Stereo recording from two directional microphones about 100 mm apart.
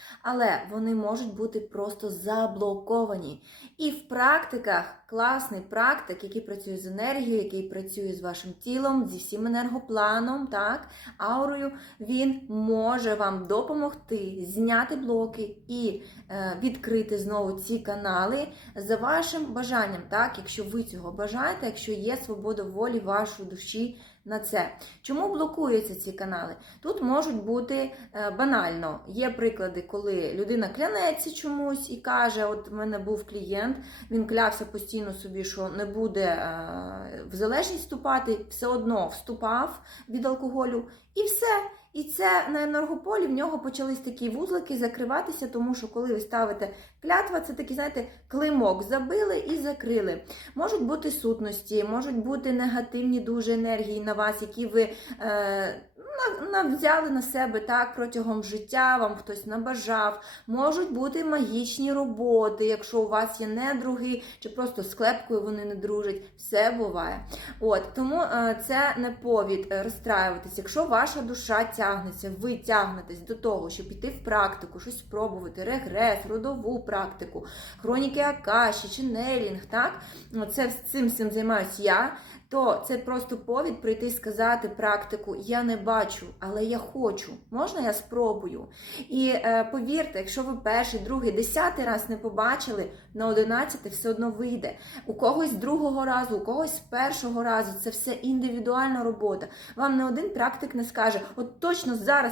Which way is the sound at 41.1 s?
45° right (ahead or behind).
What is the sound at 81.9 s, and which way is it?
A woman's voice, 40° right (ahead or behind).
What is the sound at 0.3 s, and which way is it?
Speech, 40° right (ahead or behind).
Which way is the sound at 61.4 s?
45° right (ahead or behind).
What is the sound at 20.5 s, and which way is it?
A woman's voice, 45° right (ahead or behind).